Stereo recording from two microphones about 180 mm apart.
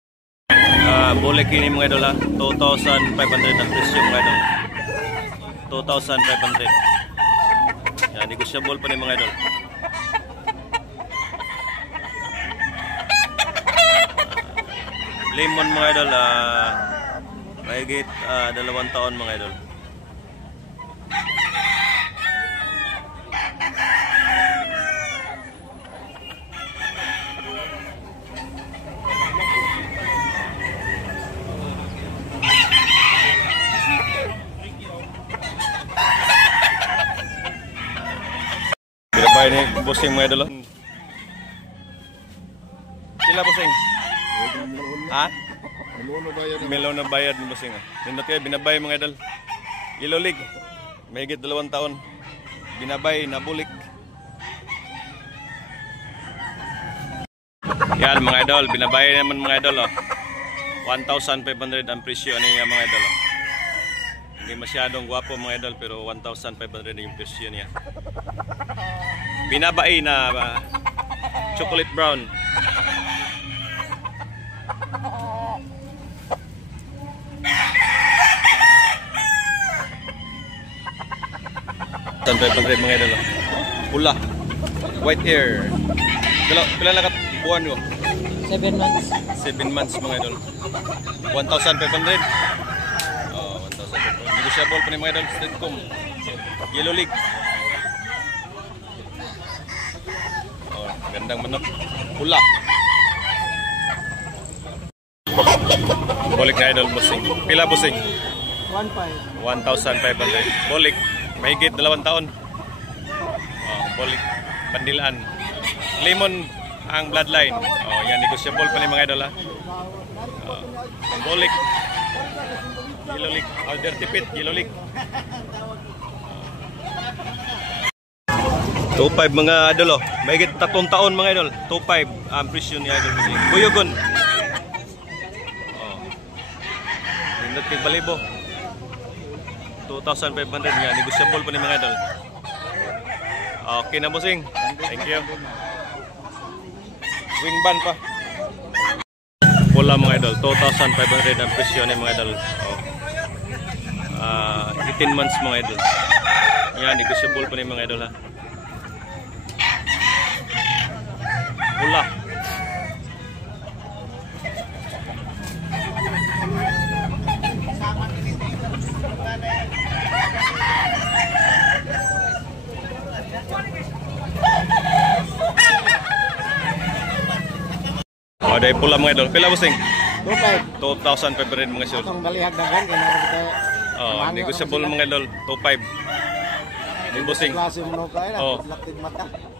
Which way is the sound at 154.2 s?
10° left (ahead or behind).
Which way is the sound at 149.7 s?
5° left (ahead or behind).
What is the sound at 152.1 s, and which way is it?
Speech, 10° left (ahead or behind).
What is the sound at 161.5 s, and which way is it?
Chicken, centre (ahead or behind).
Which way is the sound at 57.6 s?
5° right (ahead or behind).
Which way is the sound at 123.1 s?
10° left (ahead or behind).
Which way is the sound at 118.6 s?
Centre (ahead or behind).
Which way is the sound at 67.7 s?
20° right (ahead or behind).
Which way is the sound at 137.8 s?
20° right (ahead or behind).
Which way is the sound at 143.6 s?
5° right (ahead or behind).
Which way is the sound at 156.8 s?
Centre (ahead or behind).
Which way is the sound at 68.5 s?
35° right (ahead or behind).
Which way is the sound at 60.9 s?
5° right (ahead or behind).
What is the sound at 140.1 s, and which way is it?
Speech, 5° right (ahead or behind).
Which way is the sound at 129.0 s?
Centre (ahead or behind).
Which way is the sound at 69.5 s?
5° left (ahead or behind).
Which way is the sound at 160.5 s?
40° right (ahead or behind).